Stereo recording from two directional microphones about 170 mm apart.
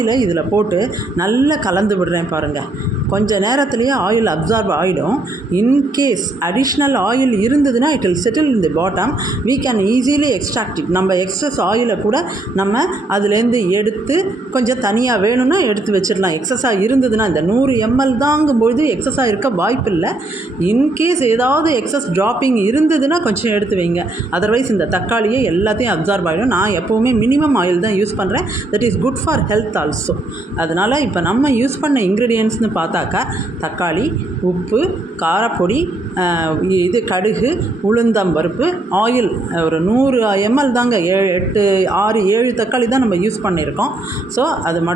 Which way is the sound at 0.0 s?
25° right (ahead or behind).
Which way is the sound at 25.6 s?
15° right (ahead or behind).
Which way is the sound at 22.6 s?
15° right (ahead or behind).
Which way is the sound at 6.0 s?
20° right (ahead or behind).